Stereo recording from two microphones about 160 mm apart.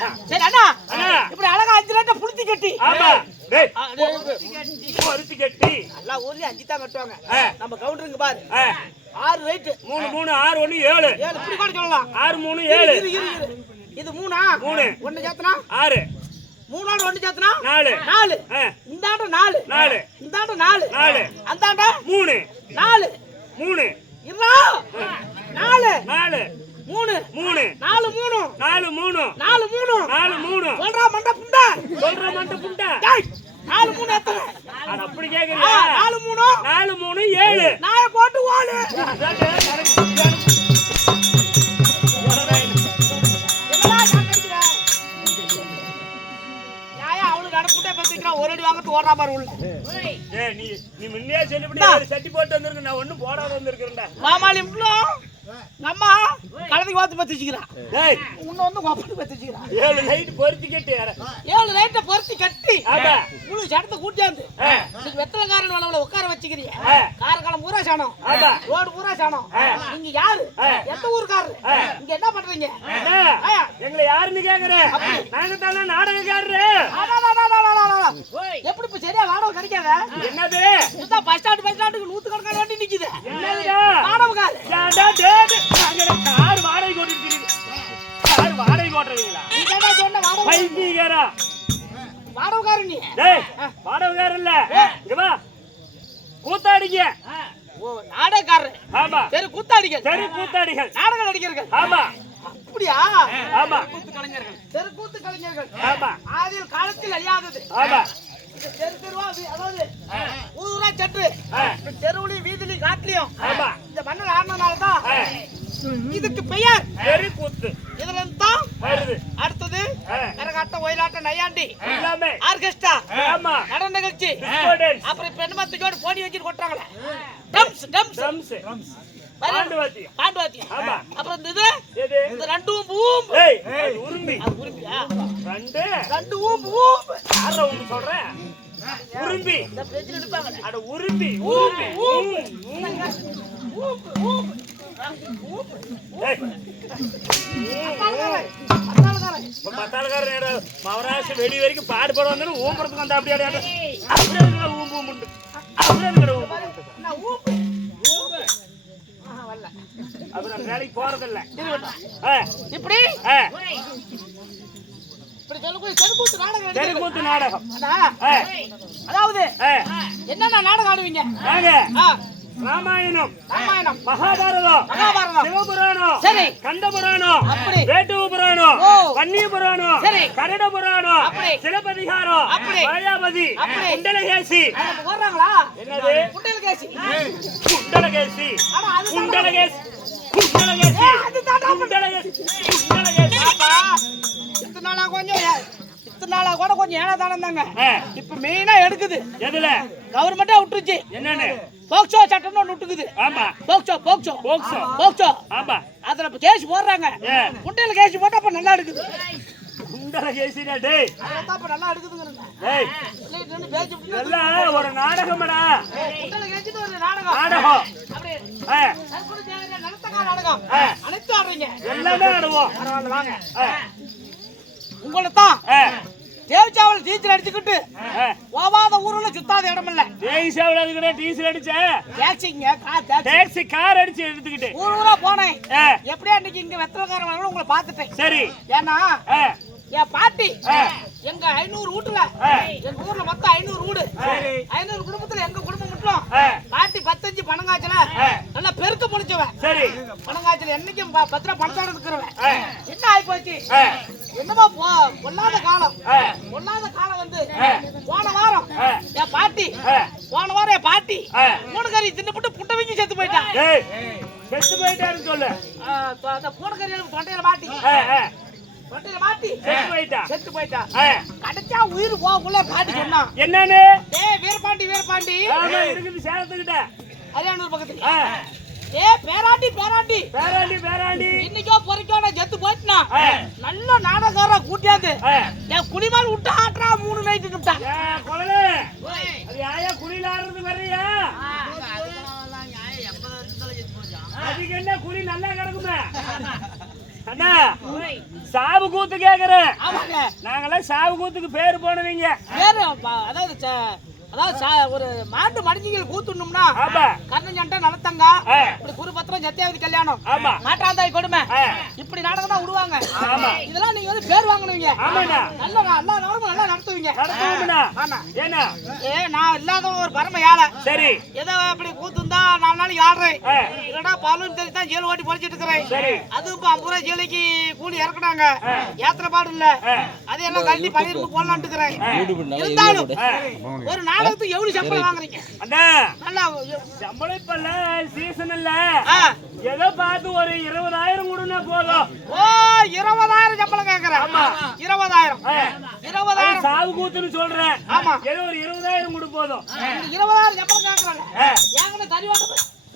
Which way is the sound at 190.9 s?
15° right (ahead or behind).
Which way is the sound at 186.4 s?
20° right (ahead or behind).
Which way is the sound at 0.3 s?
Centre (ahead or behind).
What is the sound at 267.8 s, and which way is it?
Speech, 20° left (ahead or behind).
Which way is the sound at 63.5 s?
30° left (ahead or behind).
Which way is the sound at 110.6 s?
20° right (ahead or behind).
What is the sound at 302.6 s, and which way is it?
Speech, 20° left (ahead or behind).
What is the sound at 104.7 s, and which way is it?
Speech, 25° left (ahead or behind).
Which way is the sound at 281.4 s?
35° left (ahead or behind).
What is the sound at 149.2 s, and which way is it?
Speech, 20° right (ahead or behind).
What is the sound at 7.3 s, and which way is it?
Speech, 15° left (ahead or behind).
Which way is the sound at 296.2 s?
5° right (ahead or behind).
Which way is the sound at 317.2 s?
Centre (ahead or behind).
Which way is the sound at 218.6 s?
15° right (ahead or behind).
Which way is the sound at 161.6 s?
Centre (ahead or behind).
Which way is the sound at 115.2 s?
5° right (ahead or behind).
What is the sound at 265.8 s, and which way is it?
Speech, 10° right (ahead or behind).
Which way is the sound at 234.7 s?
20° left (ahead or behind).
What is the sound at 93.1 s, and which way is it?
A man's voice, 10° right (ahead or behind).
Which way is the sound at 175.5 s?
20° right (ahead or behind).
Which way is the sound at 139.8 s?
15° right (ahead or behind).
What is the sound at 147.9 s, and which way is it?
Speech, 10° right (ahead or behind).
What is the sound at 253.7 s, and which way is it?
Speech, 15° left (ahead or behind).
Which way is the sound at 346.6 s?
20° left (ahead or behind).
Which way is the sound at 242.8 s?
25° left (ahead or behind).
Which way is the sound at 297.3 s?
20° right (ahead or behind).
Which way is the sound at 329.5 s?
5° right (ahead or behind).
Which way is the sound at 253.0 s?
10° right (ahead or behind).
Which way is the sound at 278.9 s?
35° left (ahead or behind).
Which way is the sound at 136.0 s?
15° right (ahead or behind).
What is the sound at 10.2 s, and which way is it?
Speech, 15° left (ahead or behind).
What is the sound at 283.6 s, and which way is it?
Speech, 25° left (ahead or behind).